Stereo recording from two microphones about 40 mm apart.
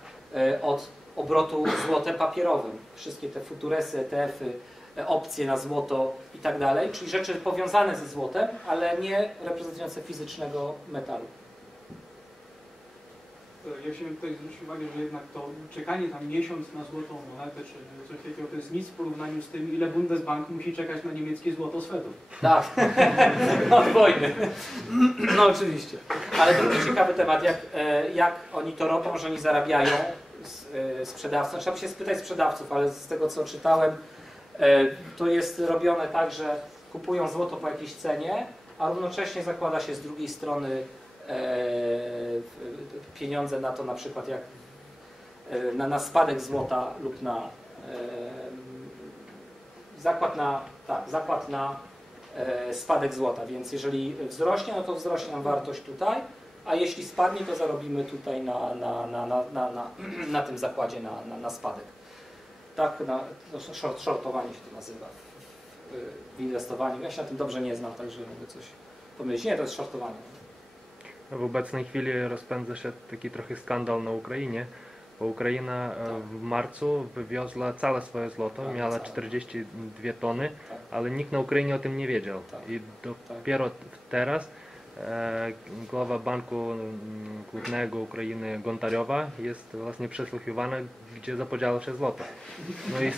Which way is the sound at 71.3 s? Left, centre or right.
Centre.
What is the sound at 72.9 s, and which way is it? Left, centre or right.
A man's voice, centre.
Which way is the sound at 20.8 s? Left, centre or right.
Centre.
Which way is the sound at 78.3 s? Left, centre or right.
Centre.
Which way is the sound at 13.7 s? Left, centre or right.
Centre.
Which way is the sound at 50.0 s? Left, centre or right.
Centre.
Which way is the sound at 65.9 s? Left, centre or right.
Centre.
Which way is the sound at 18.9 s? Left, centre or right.
Centre.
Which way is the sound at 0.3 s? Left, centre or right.
Centre.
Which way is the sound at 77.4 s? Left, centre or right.
Right.